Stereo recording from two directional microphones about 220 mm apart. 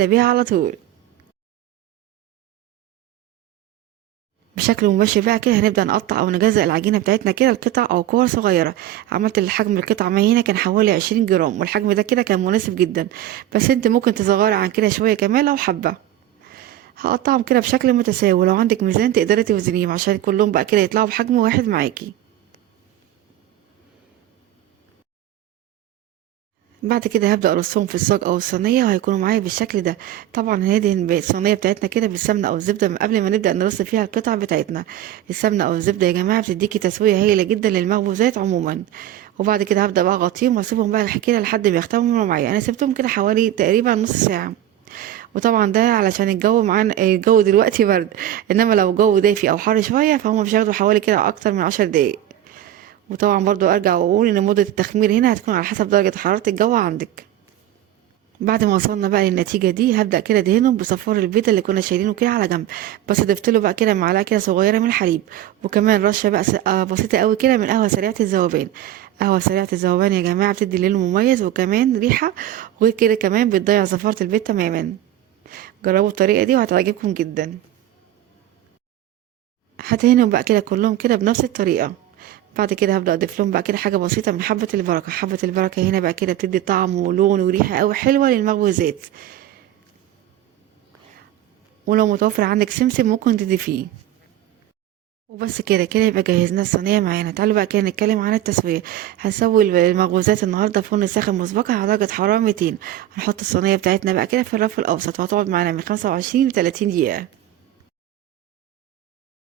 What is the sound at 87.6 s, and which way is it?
Speech, 40° right (ahead or behind).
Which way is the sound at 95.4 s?
40° right (ahead or behind).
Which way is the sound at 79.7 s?
45° right (ahead or behind).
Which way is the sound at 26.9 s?
45° right (ahead or behind).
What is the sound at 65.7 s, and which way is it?
Speech, 40° right (ahead or behind).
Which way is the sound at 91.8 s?
35° right (ahead or behind).